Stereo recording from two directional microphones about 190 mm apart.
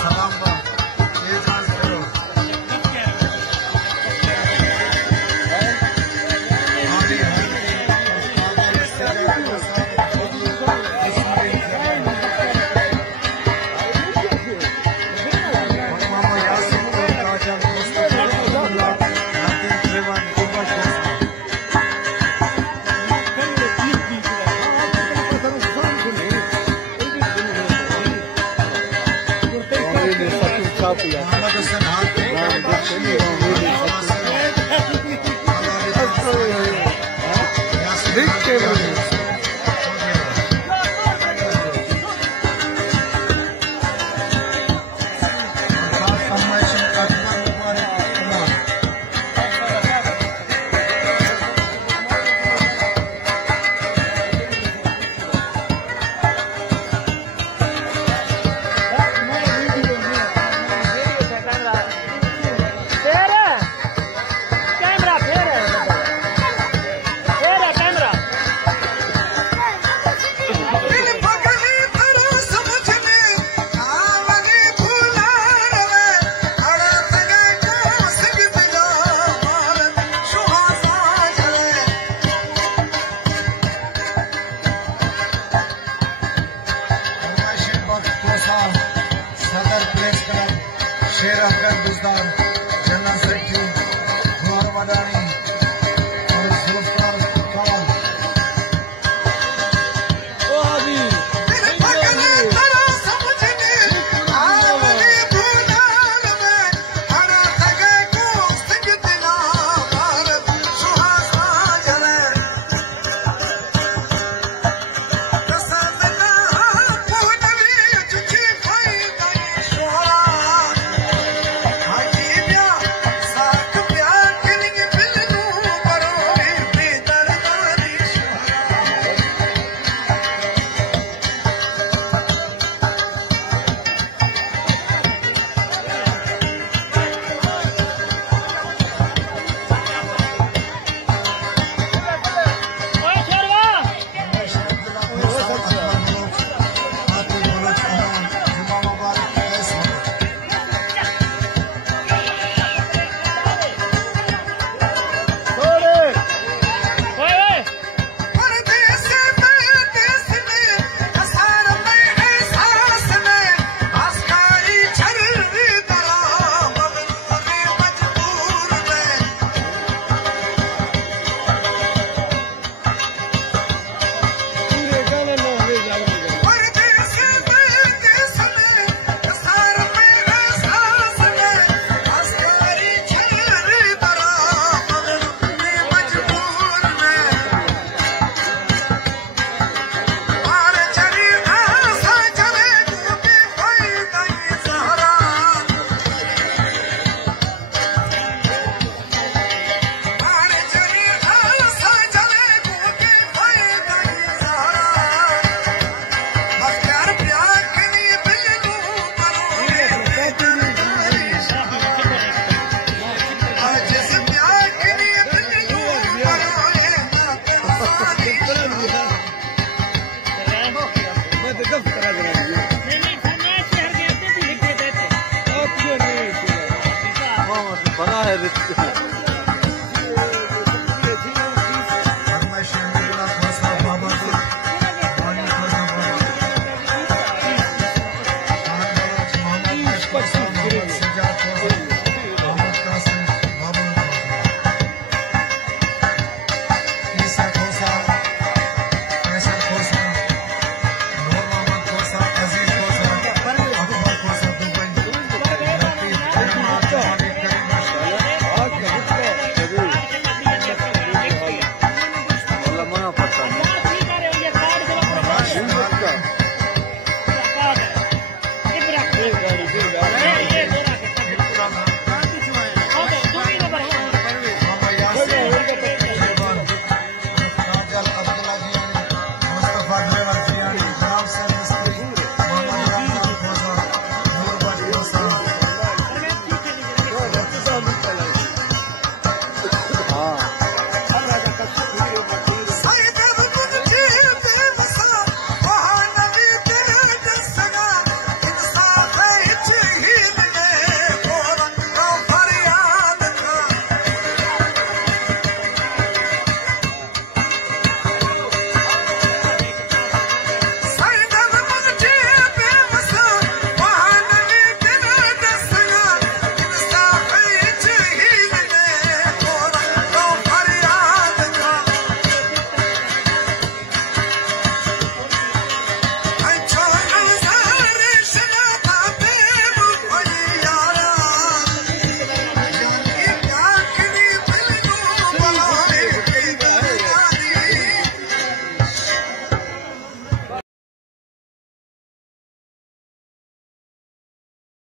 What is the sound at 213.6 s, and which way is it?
Music, 50° left (ahead or behind).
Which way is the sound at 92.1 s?
55° left (ahead or behind).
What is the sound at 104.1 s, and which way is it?
Music, 20° left (ahead or behind).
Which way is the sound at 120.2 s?
35° left (ahead or behind).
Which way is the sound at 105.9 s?
25° left (ahead or behind).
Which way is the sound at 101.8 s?
30° left (ahead or behind).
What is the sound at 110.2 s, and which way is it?
Music, 20° left (ahead or behind).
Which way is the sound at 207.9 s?
20° left (ahead or behind).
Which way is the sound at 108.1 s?
20° left (ahead or behind).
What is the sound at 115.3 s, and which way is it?
Music, 10° left (ahead or behind).